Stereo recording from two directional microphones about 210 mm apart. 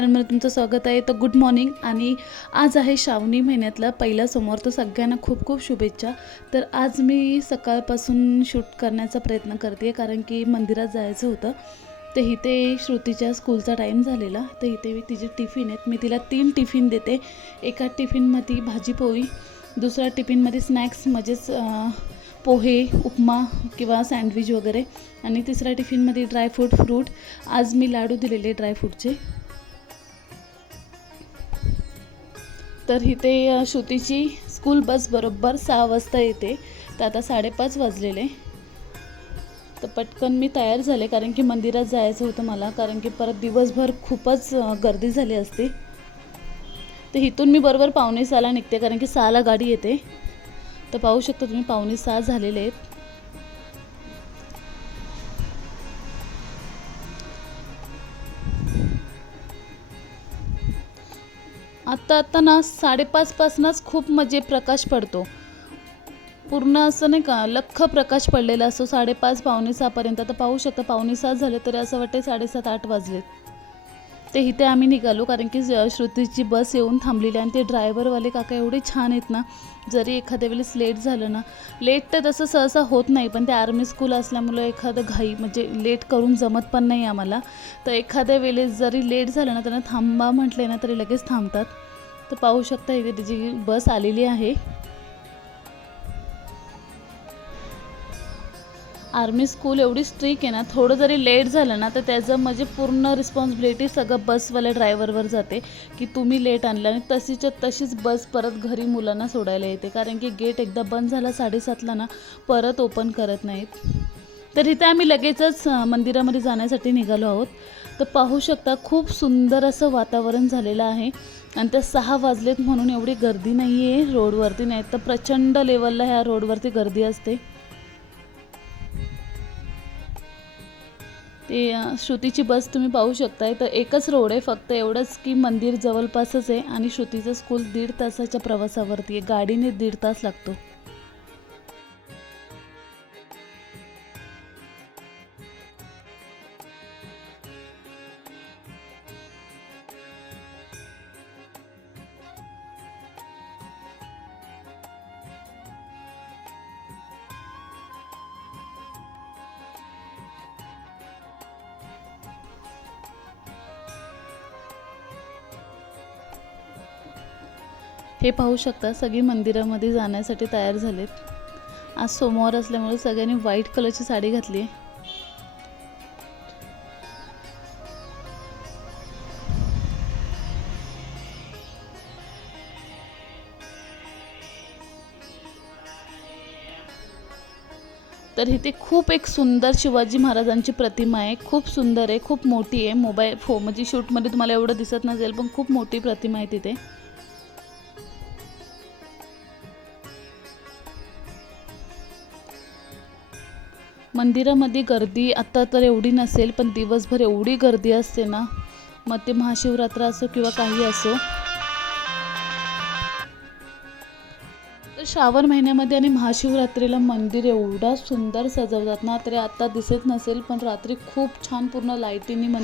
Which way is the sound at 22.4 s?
35° left (ahead or behind).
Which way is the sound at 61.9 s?
40° left (ahead or behind).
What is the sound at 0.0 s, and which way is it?
A woman's voice, 45° left (ahead or behind).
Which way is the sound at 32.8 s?
30° left (ahead or behind).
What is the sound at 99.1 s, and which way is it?
A woman's voice, 30° left (ahead or behind).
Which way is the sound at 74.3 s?
35° left (ahead or behind).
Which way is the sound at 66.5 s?
35° left (ahead or behind).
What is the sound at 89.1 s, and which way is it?
A woman's voice, 35° left (ahead or behind).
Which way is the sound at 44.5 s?
30° left (ahead or behind).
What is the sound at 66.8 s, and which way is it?
A woman's voice, 35° left (ahead or behind).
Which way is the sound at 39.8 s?
25° left (ahead or behind).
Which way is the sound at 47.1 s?
30° left (ahead or behind).